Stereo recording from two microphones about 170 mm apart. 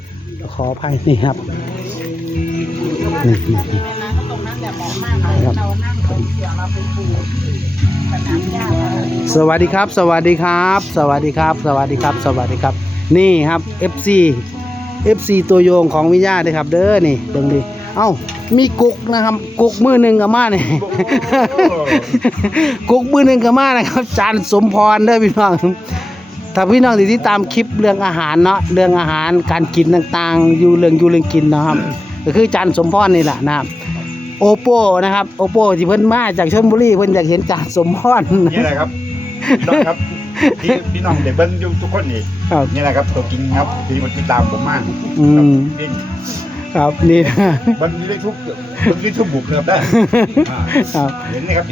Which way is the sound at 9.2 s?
15° left (ahead or behind).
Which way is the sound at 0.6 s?
35° left (ahead or behind).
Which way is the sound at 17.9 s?
20° left (ahead or behind).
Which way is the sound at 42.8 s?
15° right (ahead or behind).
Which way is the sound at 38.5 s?
10° right (ahead or behind).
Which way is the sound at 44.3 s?
15° right (ahead or behind).